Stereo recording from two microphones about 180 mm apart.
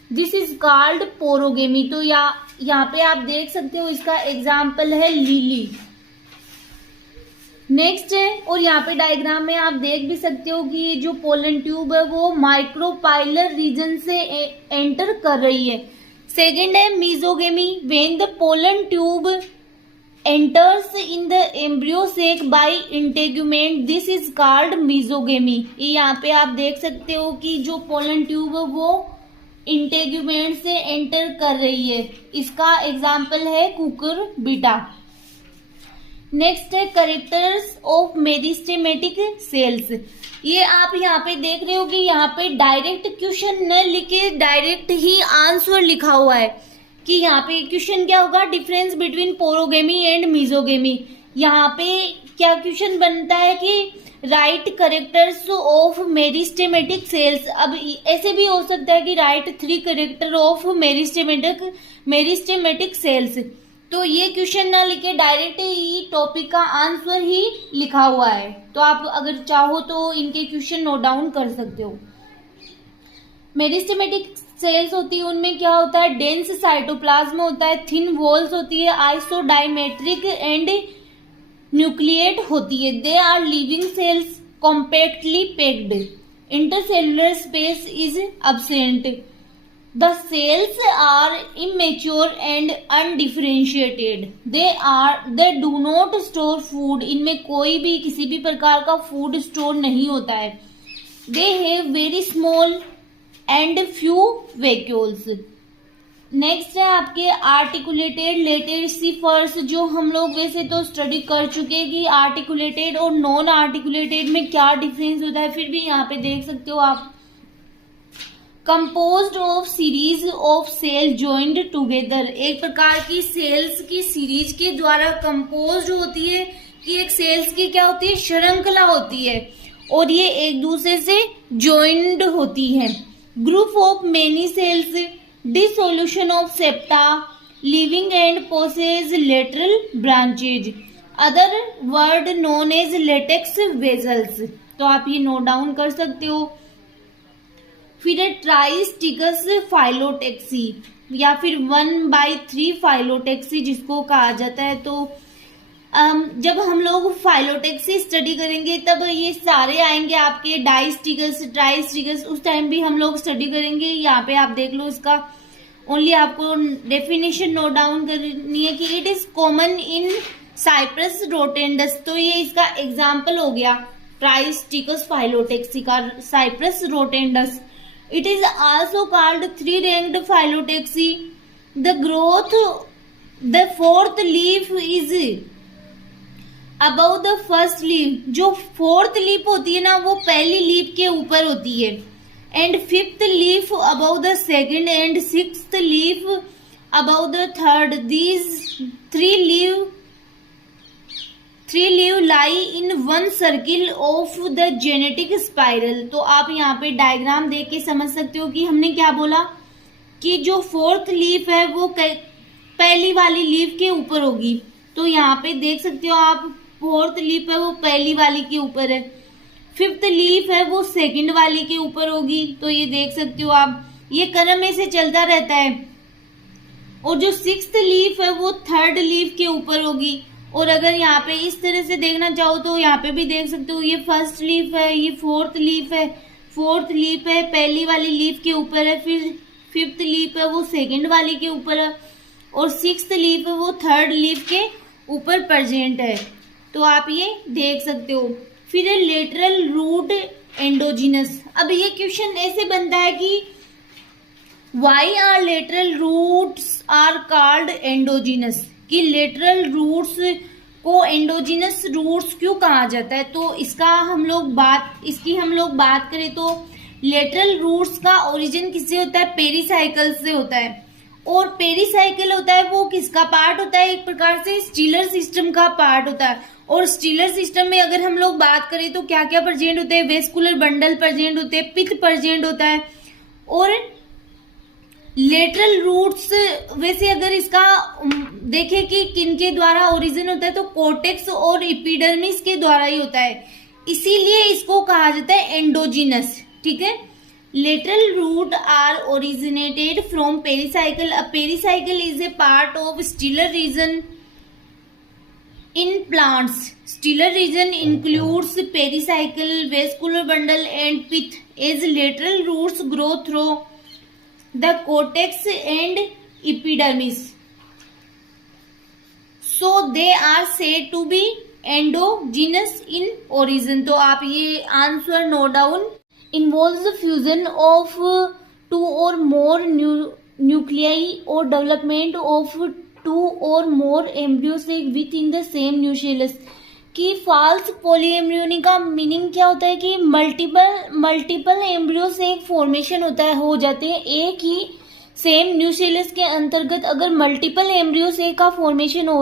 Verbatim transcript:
This is called porogamy. तो या यहाँ पे आप देख सकते हो इसका एग्जाम्पल है लिली। नेक्स्ट है, और यहाँ पे डायग्राम में आप देख भी सकते हो कि ये जो पोलन ट्यूब है वो माइक्रोपाइलर रीजन से एंटर कर रही है। सेकेंड है mesogamy, when the pollen tube enters in the embryo sac bye integument, this is called mesogamy. यहाँ पे आप देख सकते हो कि जो पोलन ट्यूब है वो इंटेगुमेंट से एंटर कर रही है, इसका एग्जाम्पल है कुकुरबिटा। नेक्स्ट है कैरेक्टर्स ऑफ मेरिस्टेमेटिक सेल्स। ये आप यहाँ पे देख रहे हो कि यहाँ पे डायरेक्ट क्वेश्चन न लिखे डायरेक्ट ही आंसर लिखा हुआ है कि यहाँ पे क्वेश्चन क्या होगा, difference between porogamy and mesogamy. यहाँ पे क्या क्वेश्चन बनता है कि right characters of meristematic cells. अब ऐसे भी हो सकता है कि right three character of meristematic meristematic cells. तो ये क्वेश्चन ना लिखे डायरेक्ट ही टॉपिक का आंसर ही लिखा हुआ है, तो आप अगर चाहो तो इनके क्वेश्चन नोट डाउन कर सकते हो। मेरिस्टेमेटिक सेल्स होती है, उनमें क्या होता है, डेंस साइटोप्लाज्म होता है, थिन वॉल्स होती है, आइसोडाइमेट्रिक एंड न्यूक्लिएट होती है। They are living cells compactly packed, intercellular space is absent, the cells are immature and undifferentiated, they are they do not store food, इनमें कोई भी किसी भी प्रकार का फूड स्टोर नहीं होता है। they have very small and few vacuoles। Next है आपके आर्टिकुलेटेड लेटेसिफर्स, जो हम लोग वैसे तो स्टडी कर चुके हैं कि आर्टिकुलेटेड और नॉन आर्टिकुलेटेड में क्या डिफरेंस होता है, फिर भी यहाँ पे देख सकते हो आप। Composed of series of cell joined together, एक प्रकार की सेल्स की सीरीज के द्वारा कंपोज्ड होती है कि एक सेल्स की क्या होती है, श्रृंखला होती है और ये एक दूसरे से जॉइंड होती है। Group of many sales, dissolution of septa, living and possess lateral branches, other word known as latex vessels. तो आप ये नोट डाउन कर सकते हो। फिर है ट्राइस्टिकस फाइलोटेक्सी या फिर वन बाई थ्री फाइलोटेक्सी जिसको कहा जाता है। तो जब हम लोग फाइलोटेक्सी स्टडी करेंगे तब ये सारे आएंगे आपके डाइस्टिकस, ट्राइस्टिकस, उस टाइम भी हम लोग स्टडी करेंगे। यहाँ पे आप देख लो, इसका ओनली आपको डेफिनेशन नोट डाउन करनी है कि it is common in Cyprus rotundus. तो ये इसका एग्जाम्पल हो गया ट्राइस्टिकस फाइलोटेक्सी का, Cyprus rotundus. It is also called three-ranged phyllotaxy. The growth, the fourth leaf is about the first leaf, जो फोर्थ लीफ होती है ना वो पहली लीफ के ऊपर होती है, and fifth leaf about the second and sixth leaf about the third. These three leave three leave lie in one circle of the genetic spiral. तो आप यहाँ पे डायग्राम देख के समझ सकते हो कि हमने क्या बोला कि जो फोर्थ लीफ है वो पहली वाली लीफ के ऊपर होगी. तो यहाँ पे देख सकते हो आप, फोर्थ लीफ है वो पहली वाली के ऊपर है, फिफ्थ लीफ है वो सेकंड वाली के ऊपर होगी. तो ये देख सकते हो आप, ये क्रम में से चलता रहता है. और जो सिक्स्थ लीफ है वो थर्ड लीफ के ऊपर होगी. और अगर यहाँ पे इस तरह से देखना चाहो तो यहाँ पे भी देख सकते हो, ये फर्स्ट लीफ है, ये फोर्थ लीफ है, फोर्थ लीफ है पहली वाली लीफ के ऊपर है, फिर फिफ्थ लीफ है वो सेकंड वाली के ऊपर है, और सिक्स्थ लीफ है वो थर्ड लीफ के ऊपर प्रेजेंट है. तो आप ये देख सकते हो. फिर है लेटरल रूट एंडोजिनस. अब ये क्वेश्चन ऐसे बनता है कि Y are lateral roots are called endogenous, कि लेटरल रूट्स को एंडोजिनस रूट्स क्यों कहा जाता है. तो इसका हम लोग बात इसकी हम लोग बात करें तो लेटरल रूट्स का ओरिजिन किससे होता है, पेरीसाइकिल से होता है. और पेरीसाइकिल होता है वो किसका पार्ट होता है, एक प्रकार से स्टीलर सिस्टम का पार्ट होता है. और स्टीलर सिस्टम में अगर हम लोग बात करें तो क्या क्या प्रेजेंट होते हैं, वेस्कुलर बंडल प्रेजेंट होते हैं, पित्त प्रेजेंट होता है. और लेटरल रूट्स वैसे अगर इसका देखें कि किनके द्वारा ओरिजिन होता है तो कोर्टेक्स और एपिडर्मिस के द्वारा ही होता है, इसीलिए इसको कहा जाता है एंडोजिनस. ठीक है. Lateral root are originated from pericycle. A pericycle is a part of stealer reason in plants. Stealer reason includes pericycle, vascular bundle and pith. As lateral roots grow through the cortex and epidermis, so they are said to be endogenous in origin. तो आप ये answer note down. involves the fusion of two or more nuclei or development of two or more embryos within the same nucleus. कि false polyembryony का meaning क्या होता है कि multiple multiple embryo से एक फॉर्मेशन होता है हो जाते हैं एक ही सेम न्यूक्लियस के अंतर्गत. अगर मल्टीपल एम्ब्रियो से का फॉर्मेशन हो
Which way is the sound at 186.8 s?
40° right (ahead or behind).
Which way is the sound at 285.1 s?
50° right (ahead or behind).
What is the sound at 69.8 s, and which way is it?
A woman's voice, 20° right (ahead or behind).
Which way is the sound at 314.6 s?
40° right (ahead or behind).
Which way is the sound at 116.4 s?
25° right (ahead or behind).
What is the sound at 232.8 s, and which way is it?
A woman's voice, 40° right (ahead or behind).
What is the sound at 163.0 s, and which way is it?
A woman's voice, 35° right (ahead or behind).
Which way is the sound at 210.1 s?
35° right (ahead or behind).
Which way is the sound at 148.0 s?
35° right (ahead or behind).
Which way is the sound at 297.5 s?
40° right (ahead or behind).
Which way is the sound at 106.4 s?
30° right (ahead or behind).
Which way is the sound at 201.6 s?
45° right (ahead or behind).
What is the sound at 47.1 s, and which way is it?
A child's voice, 40° right (ahead or behind).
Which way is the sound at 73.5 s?
25° right (ahead or behind).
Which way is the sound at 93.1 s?
30° right (ahead or behind).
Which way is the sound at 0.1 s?
20° right (ahead or behind).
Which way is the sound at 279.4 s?
50° right (ahead or behind).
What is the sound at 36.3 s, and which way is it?
A woman's voice, 30° right (ahead or behind).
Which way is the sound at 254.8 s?
50° right (ahead or behind).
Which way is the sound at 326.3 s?
25° right (ahead or behind).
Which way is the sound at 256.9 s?
45° right (ahead or behind).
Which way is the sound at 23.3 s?
35° right (ahead or behind).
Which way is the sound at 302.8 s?
50° right (ahead or behind).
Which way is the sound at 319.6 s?
40° right (ahead or behind).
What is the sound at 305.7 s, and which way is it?
A woman's voice, 45° right (ahead or behind).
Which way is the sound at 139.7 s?
35° right (ahead or behind).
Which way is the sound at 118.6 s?
30° right (ahead or behind).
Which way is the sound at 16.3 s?
45° right (ahead or behind).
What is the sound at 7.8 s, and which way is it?
A woman's voice, 25° right (ahead or behind).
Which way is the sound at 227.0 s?
30° right (ahead or behind).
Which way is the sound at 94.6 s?
25° right (ahead or behind).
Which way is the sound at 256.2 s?
40° right (ahead or behind).